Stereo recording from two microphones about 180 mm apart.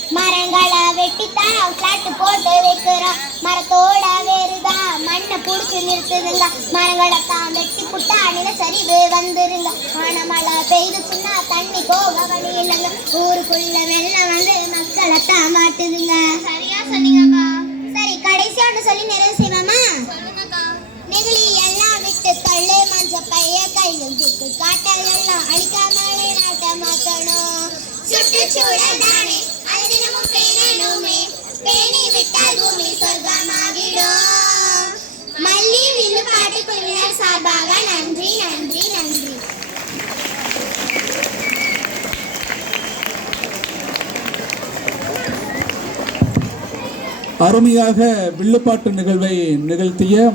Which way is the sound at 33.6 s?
45° right (ahead or behind).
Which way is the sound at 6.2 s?
10° right (ahead or behind).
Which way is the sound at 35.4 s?
45° right (ahead or behind).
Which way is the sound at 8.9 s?
20° right (ahead or behind).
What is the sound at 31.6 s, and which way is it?
Child singing, 45° right (ahead or behind).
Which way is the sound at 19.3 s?
60° right (ahead or behind).